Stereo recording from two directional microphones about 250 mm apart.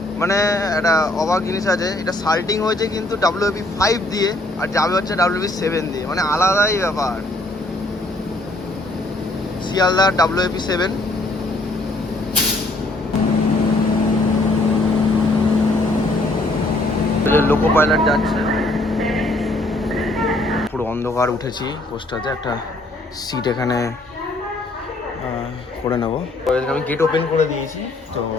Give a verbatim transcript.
মানে একটা অবাক জিনিস আছে, এটা সাল্টিং হয়েছে কিন্তু ডাব্লিউবি ফাইভ দিয়ে আর যাবে হচ্ছে ডাব্লিউবি সেভেন দিয়ে, মানে আলাদাই ব্যাপার। Sealdah WB seven loco pilot যাচ্ছে। পুরো অন্ধকার উঠেছি পোস্টটাতে, একটা সিট এখানে করে নেবো। আমি গেট ওপেন করে দিয়েছি, তো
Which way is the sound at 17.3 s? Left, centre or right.
Centre.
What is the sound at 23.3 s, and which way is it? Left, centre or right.
Speech, centre.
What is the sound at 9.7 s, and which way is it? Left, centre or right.
Speech, centre.